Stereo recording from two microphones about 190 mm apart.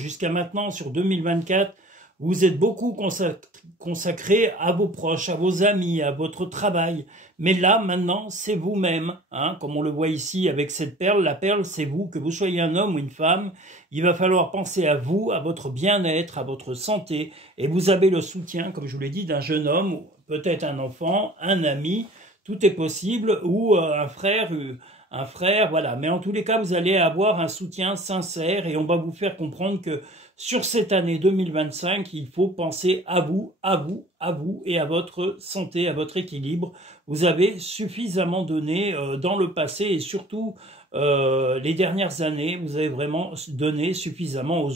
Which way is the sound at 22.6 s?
40° right (ahead or behind).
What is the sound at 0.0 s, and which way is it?
Speech, 40° right (ahead or behind).